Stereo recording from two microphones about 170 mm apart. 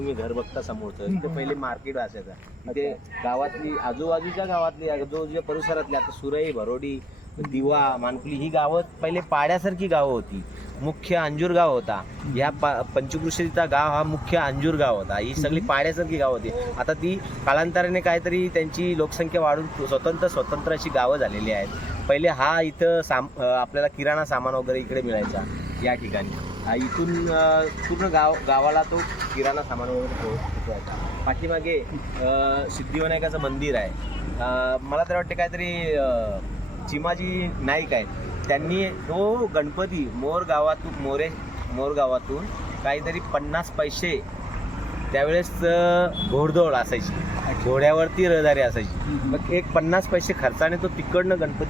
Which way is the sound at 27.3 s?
80° left.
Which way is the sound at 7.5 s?
75° left (ahead or behind).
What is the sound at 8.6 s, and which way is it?
Speech, 25° left (ahead or behind).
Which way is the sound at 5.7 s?
35° left (ahead or behind).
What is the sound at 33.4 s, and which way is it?
Speech, centre (ahead or behind).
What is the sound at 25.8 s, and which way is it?
Speech, 70° left (ahead or behind).